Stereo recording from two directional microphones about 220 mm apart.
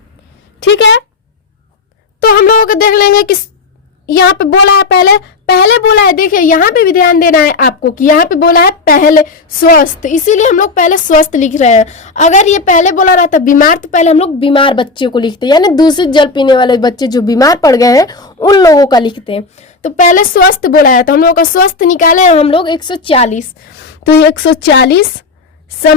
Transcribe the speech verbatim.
ठीक है, तो हम लोगों को देख लेंगे कि यहाँ पे बोला है पहले पहले बोला है, देखिए यहाँ पे भी ध्यान देना है आपको कि यहाँ पे बोला है पहले स्वस्थ, इसीलिए हम लोग पहले स्वस्थ लिख रहे हैं। अगर ये पहले बोला रहता बीमार तो पहले हम लोग बीमार बच्चे को लिखते, यानी दूषित जल पीने वाले बच्चे जो बीमार पड़ गए हैं उन लोगों का लिखते हैं। तो पहले स्वस्थ बोला है तो हम लोग का स्वस्थ निकाले हैं हम लोग एक सौ चालीस, तो एक सौ चालीस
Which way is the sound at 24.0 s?
50° left (ahead or behind).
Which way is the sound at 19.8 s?
35° left (ahead or behind).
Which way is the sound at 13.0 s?
35° left (ahead or behind).